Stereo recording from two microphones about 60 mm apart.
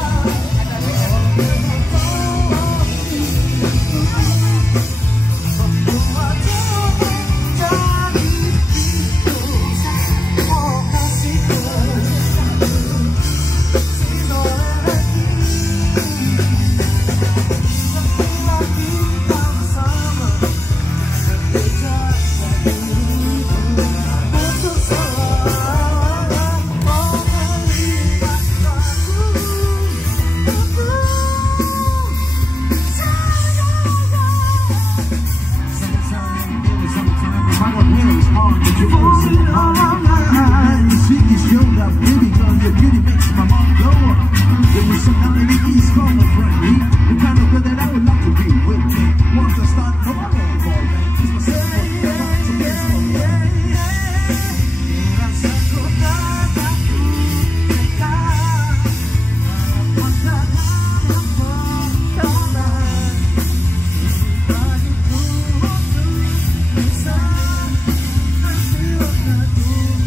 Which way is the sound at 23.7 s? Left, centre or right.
Left.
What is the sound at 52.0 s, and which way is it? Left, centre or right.
Music, left.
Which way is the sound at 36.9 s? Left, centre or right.
Left.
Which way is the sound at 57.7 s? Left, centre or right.
Centre.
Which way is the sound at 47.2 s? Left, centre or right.
Left.